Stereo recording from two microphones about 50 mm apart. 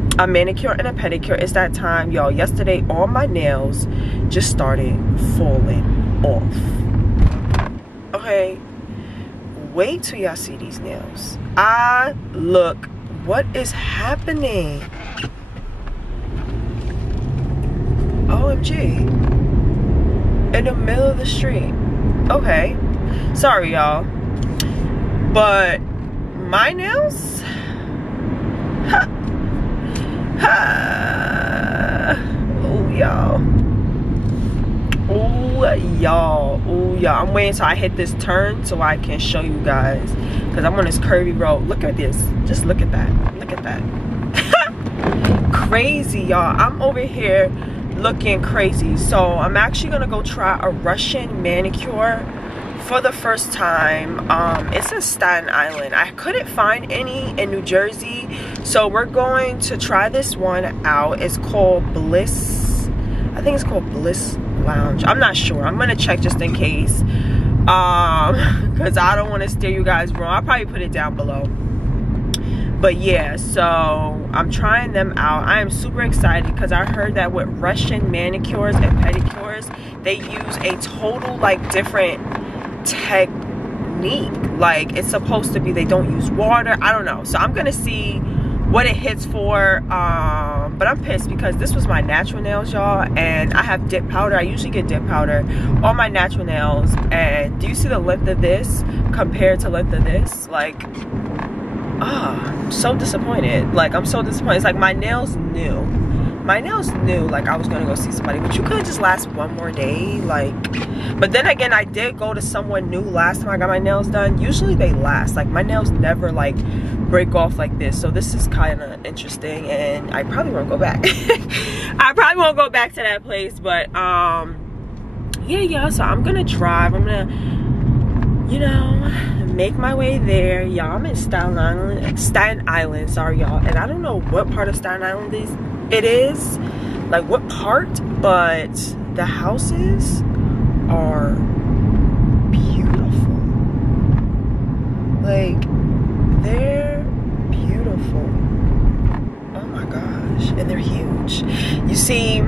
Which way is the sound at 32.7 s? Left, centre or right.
Centre.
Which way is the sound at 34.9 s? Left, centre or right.
Centre.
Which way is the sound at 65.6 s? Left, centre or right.
Centre.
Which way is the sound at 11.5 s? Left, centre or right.
Centre.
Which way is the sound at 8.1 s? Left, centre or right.
Centre.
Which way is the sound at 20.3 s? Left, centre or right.
Centre.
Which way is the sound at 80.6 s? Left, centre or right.
Centre.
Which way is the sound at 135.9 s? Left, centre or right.
Centre.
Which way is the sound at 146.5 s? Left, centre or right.
Centre.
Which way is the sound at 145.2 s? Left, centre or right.
Centre.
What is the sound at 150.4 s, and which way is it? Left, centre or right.
Vehicle, centre.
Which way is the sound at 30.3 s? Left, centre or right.
Centre.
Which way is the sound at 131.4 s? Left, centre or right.
Centre.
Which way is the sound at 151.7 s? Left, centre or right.
Centre.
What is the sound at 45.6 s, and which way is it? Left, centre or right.
Speech, centre.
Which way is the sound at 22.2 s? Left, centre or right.
Centre.